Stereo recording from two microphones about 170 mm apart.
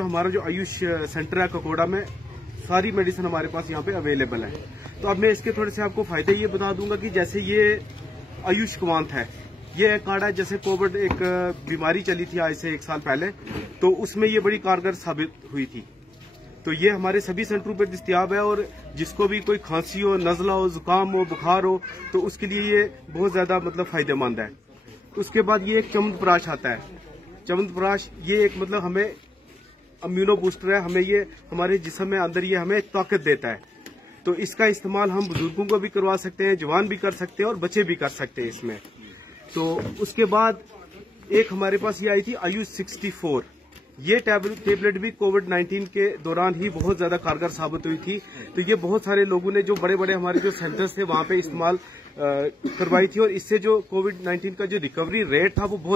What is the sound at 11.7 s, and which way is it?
A man's voice, 20° right (ahead or behind).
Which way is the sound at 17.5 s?
Centre (ahead or behind).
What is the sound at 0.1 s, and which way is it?
A man's voice, 15° right (ahead or behind).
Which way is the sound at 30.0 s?
15° right (ahead or behind).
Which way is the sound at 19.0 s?
15° right (ahead or behind).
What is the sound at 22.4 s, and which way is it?
A man's voice, 15° right (ahead or behind).